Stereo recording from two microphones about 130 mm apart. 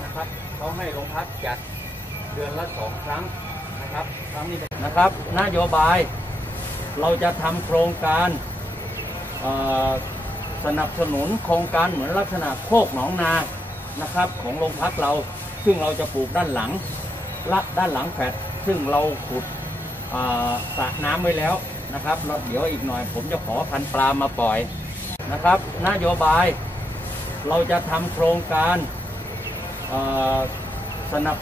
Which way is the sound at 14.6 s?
15° left (ahead or behind).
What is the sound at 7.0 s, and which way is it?
Speech, 15° right (ahead or behind).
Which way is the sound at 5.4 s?
10° left (ahead or behind).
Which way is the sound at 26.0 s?
10° left (ahead or behind).